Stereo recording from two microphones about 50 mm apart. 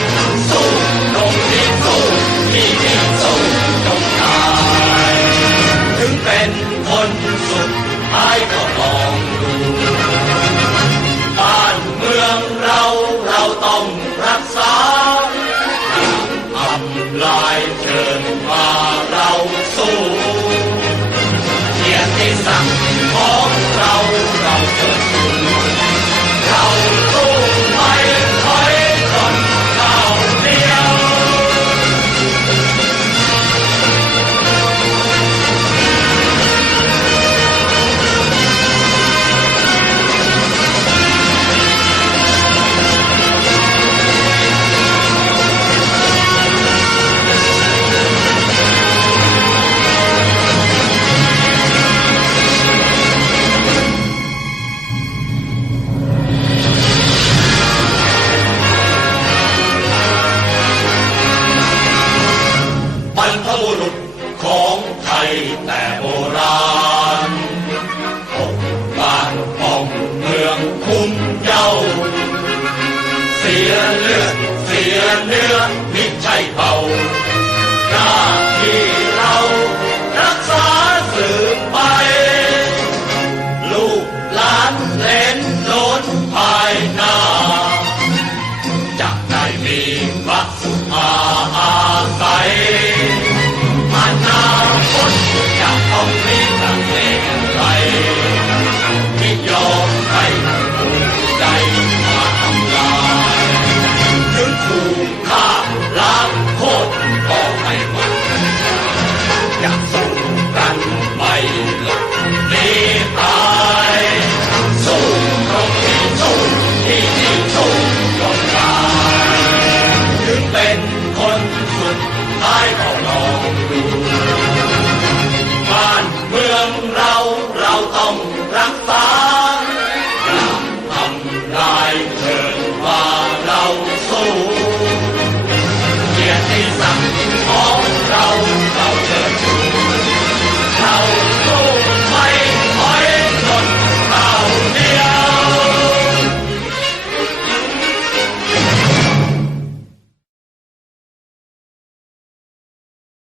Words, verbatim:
ถึงเป็นคนสุดท้ายก็ลองดูบ้านเมืองเราเราต้องรักษาทำลายเชิญมาเราสู้เกียรติศักดิ์ของเราเราเกิดสู้เราสู้ไม่ถอยจนก้าวเดียวของไทยแต่โบราณปกบ้านป้องเมืองคุ้มเย้าเสียเลือดเสียเนื้อมิใช่เบาหน้าที่เรารักษาสืบไปลูกหลานเล่นโลดภายหน้าจะได้มีพระสุภาอาศัยอนาคตจะต้องมีทางเส้นไหลไม่ยอมให้ผู้ใดมาทำลายถึงถูกฆ่าล้างโคตรก็ไม่หวั่นอยากสู้กันไม่หลบหนีตายสู้ตรงที่สู้ที่ที่สู้ยอมตายถึงเป็นคนสุดท้ายก็ลองดูบ้านเมืองเราเราต้องรักษาอย่าทำลายเชิญว่าเราสู้เกียรติศักดิ์ของเราเราเชิดชูเราสู้ไม่ถอยจนก้าวเดียว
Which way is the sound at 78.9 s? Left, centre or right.
Centre.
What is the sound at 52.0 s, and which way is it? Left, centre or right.
Music, left.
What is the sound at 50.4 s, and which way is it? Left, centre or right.
Music, centre.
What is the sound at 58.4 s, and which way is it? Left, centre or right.
Music, left.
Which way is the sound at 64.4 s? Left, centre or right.
Centre.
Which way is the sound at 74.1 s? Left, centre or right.
Centre.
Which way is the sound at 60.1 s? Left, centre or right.
Left.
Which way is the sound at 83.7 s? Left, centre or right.
Centre.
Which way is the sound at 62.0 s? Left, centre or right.
Centre.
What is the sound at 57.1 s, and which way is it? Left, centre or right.
Music, centre.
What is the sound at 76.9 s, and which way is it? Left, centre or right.
Music, centre.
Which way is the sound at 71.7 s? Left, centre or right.
Left.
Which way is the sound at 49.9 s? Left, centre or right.
Centre.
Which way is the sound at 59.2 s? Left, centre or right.
Centre.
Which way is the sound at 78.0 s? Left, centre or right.
Left.